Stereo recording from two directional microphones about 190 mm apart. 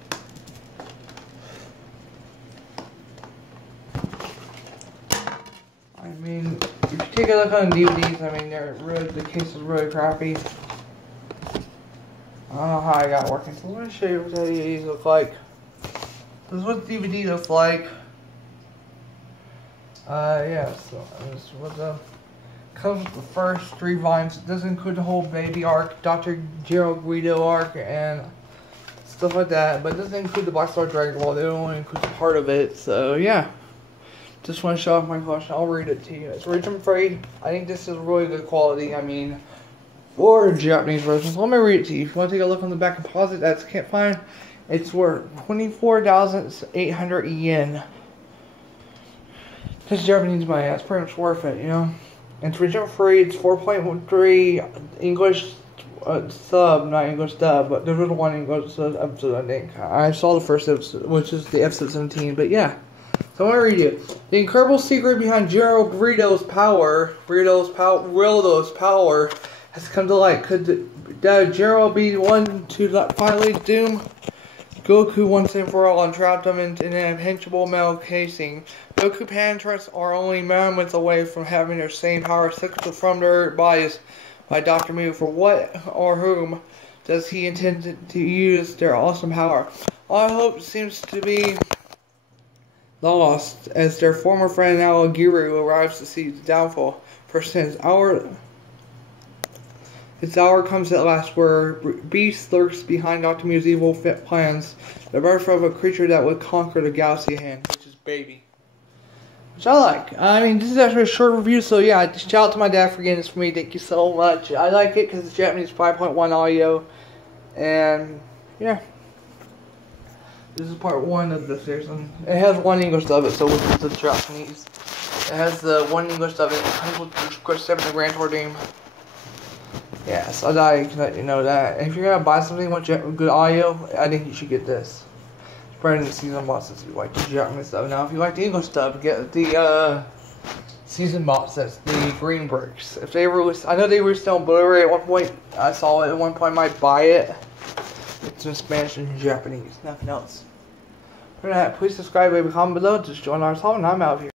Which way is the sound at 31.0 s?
10° right (ahead or behind).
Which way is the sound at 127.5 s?
Centre (ahead or behind).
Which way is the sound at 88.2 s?
35° left (ahead or behind).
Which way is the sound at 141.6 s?
20° left (ahead or behind).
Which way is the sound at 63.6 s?
25° left (ahead or behind).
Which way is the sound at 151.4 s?
5° left (ahead or behind).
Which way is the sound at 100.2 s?
40° left (ahead or behind).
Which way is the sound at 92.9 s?
45° left (ahead or behind).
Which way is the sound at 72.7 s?
30° left (ahead or behind).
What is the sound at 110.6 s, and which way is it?
Speech, 5° left (ahead or behind).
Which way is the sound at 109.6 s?
20° left (ahead or behind).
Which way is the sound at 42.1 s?
20° right (ahead or behind).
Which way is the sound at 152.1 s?
5° right (ahead or behind).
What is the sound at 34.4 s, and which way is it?
Speech, 5° left (ahead or behind).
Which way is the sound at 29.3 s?
Centre (ahead or behind).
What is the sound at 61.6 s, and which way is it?
Speech, 15° left (ahead or behind).